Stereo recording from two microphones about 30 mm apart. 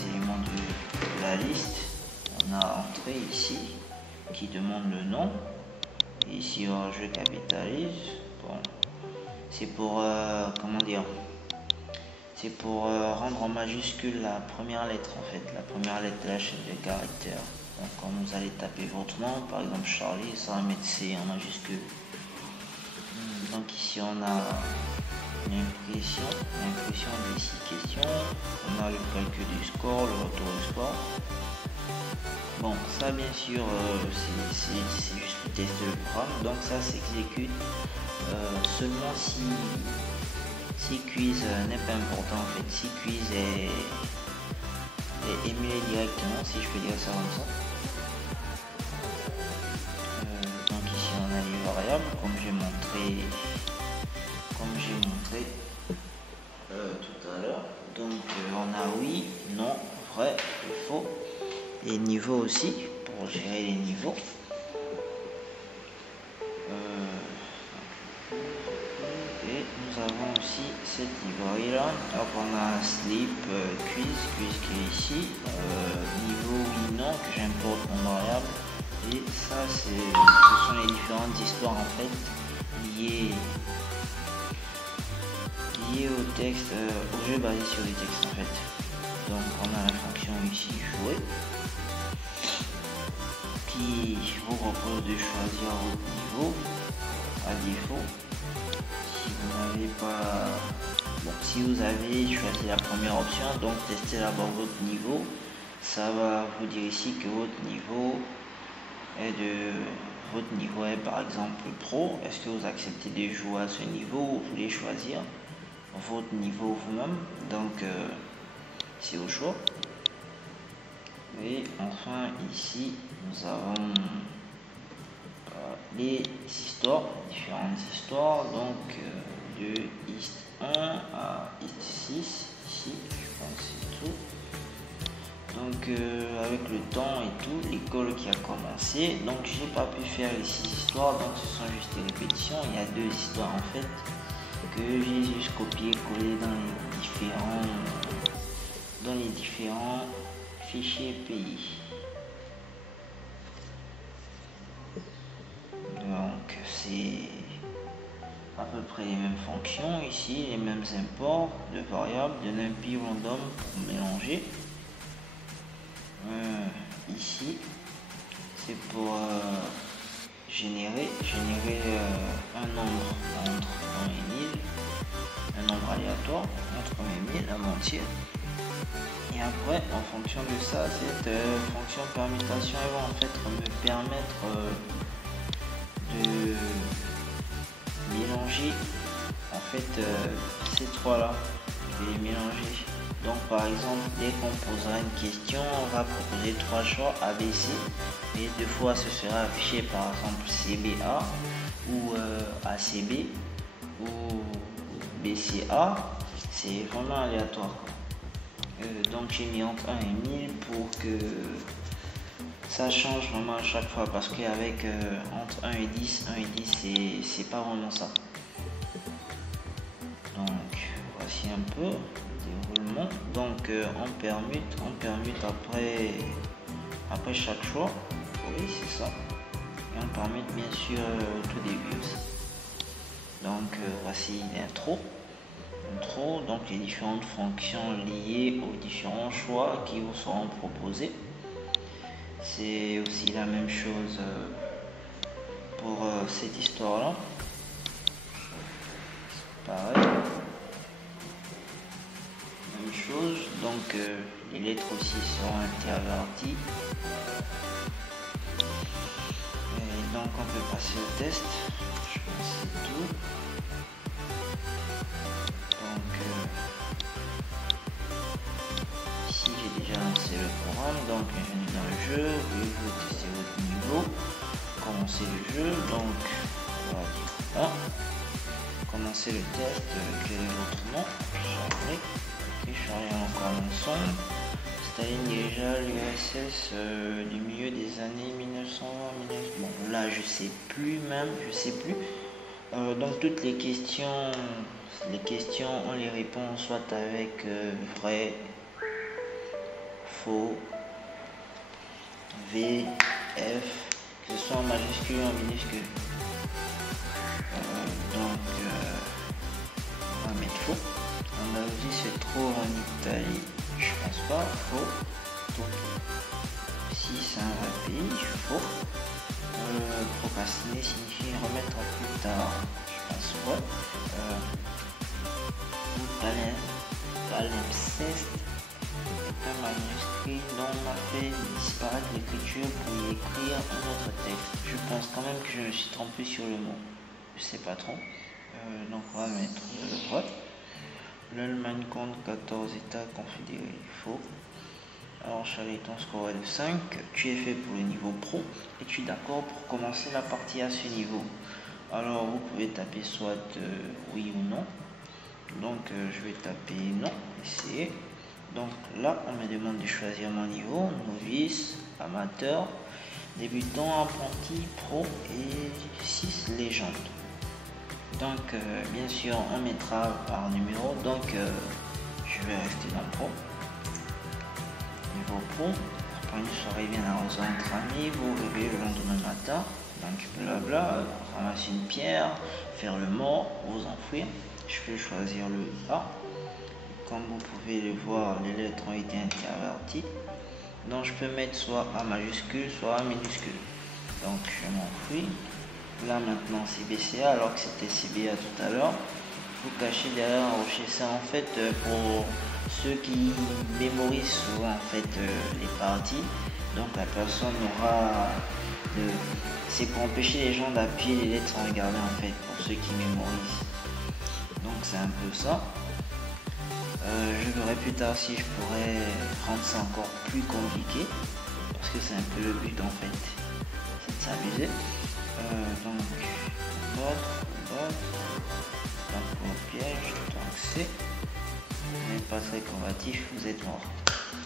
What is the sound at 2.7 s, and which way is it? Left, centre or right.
Speech, right.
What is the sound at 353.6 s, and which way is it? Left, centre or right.
Speech, right.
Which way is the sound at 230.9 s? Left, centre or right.
Centre.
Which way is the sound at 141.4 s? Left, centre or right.
Right.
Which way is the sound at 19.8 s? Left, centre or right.
Right.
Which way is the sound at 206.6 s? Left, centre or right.
Centre.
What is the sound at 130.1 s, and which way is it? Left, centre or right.
Speech, right.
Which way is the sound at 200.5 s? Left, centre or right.
Right.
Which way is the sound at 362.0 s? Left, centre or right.
Right.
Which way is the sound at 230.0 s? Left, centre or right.
Centre.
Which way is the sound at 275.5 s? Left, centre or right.
Centre.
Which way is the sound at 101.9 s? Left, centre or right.
Right.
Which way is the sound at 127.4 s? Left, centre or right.
Centre.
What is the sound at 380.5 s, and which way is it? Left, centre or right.
Music, right.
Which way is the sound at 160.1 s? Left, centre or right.
Right.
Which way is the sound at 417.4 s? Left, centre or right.
Centre.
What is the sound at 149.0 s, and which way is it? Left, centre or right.
Speech, right.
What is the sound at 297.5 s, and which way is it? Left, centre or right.
Speech, right.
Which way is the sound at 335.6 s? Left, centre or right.
Right.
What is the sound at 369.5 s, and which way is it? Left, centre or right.
Music, right.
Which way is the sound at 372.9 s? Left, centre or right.
Centre.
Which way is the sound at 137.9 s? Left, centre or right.
Right.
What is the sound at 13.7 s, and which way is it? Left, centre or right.
A man's voice, right.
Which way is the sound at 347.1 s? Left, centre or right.
Right.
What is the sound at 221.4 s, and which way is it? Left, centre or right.
Speech, right.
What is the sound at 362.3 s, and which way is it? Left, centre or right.
Speech, right.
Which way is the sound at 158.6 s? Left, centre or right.
Centre.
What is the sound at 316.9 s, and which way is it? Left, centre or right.
Music, right.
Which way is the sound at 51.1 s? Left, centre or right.
Centre.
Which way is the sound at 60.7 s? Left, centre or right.
Right.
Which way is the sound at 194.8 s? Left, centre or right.
Right.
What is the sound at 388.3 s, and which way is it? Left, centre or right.
Music, right.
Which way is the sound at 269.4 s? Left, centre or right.
Centre.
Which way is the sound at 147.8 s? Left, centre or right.
Centre.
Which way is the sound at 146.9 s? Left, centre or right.
Right.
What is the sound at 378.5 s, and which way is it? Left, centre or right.
Music, right.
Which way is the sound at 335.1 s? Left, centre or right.
Right.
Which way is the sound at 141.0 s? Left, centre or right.
Right.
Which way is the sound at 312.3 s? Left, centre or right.
Centre.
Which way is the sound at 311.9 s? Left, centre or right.
Right.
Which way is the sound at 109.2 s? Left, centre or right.
Right.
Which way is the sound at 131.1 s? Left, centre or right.
Right.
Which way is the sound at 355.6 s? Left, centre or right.
Right.